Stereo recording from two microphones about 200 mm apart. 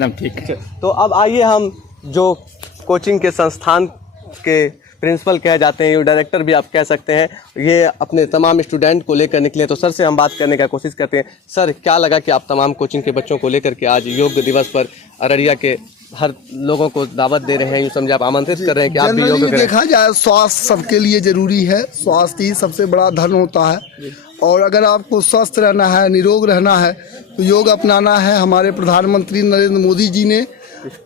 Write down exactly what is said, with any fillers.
ठीक है। तो अब आइए हम जो कोचिंग के संस्थान के प्रिंसिपल कहे जाते हैं, ये डायरेक्टर भी आप कह सकते हैं, ये अपने तमाम स्टूडेंट को लेकर निकले। तो सर से हम बात करने का कोशिश करते हैं। सर, क्या लगा कि आप तमाम कोचिंग के बच्चों को लेकर के आज योग दिवस पर अररिया के हर लोगों को दावत दे रहे हैं, यूँ समझे आप आमंत्रित कर रहे हैं कि आप भी योग करें? देखा जाए स्वास्थ्य सबके लिए ज़रूरी है, स्वास्थ्य ही सबसे बड़ा धन होता है। और अगर आपको स्वस्थ रहना है, निरोग रहना है तो योग अपनाना है। हमारे प्रधानमंत्री नरेंद्र मोदी जी ने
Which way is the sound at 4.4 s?
15° left (ahead or behind).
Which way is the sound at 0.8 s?
20° left (ahead or behind).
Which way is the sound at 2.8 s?
Centre (ahead or behind).